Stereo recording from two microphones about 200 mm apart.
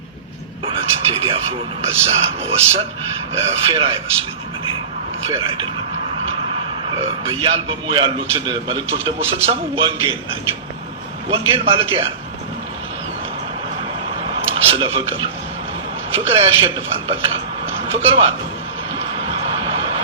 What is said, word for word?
እውነት ቴዲ አፍሮን በዛ መወሰን ፌር አይመስልኝም። እኔ ፌር አይደለም። በየአልበሙ ያሉትን መልእክቶች ደግሞ ስትሰሙ ወንጌል ናቸው። ወንጌል ማለት ያ ስለ ፍቅር ፍቅር ያሸንፋል። በቃ ፍቅር ማለት ነው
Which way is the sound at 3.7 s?
30° right (ahead or behind).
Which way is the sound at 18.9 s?
30° right (ahead or behind).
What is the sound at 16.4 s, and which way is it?
A man's voice, 30° right (ahead or behind).